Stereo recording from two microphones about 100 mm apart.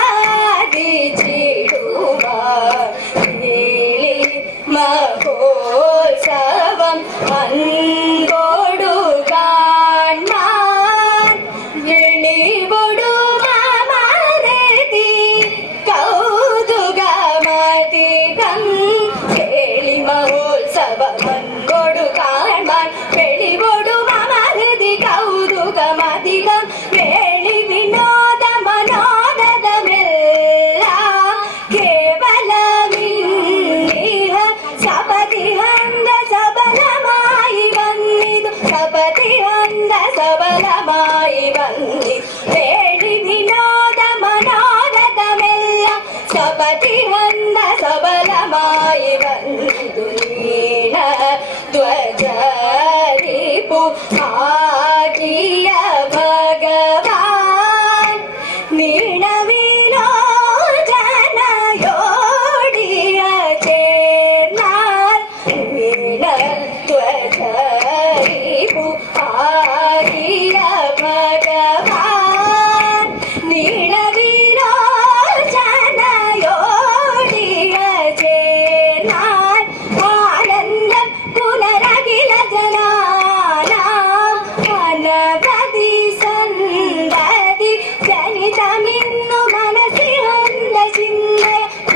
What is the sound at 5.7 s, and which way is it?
Music, 20° left (ahead or behind).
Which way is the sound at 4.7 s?
20° left (ahead or behind).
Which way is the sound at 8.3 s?
25° left (ahead or behind).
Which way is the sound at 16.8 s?
25° left (ahead or behind).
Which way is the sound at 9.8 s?
25° left (ahead or behind).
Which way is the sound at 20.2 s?
20° left (ahead or behind).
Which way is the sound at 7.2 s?
25° left (ahead or behind).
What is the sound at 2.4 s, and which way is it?
Music, 25° left (ahead or behind).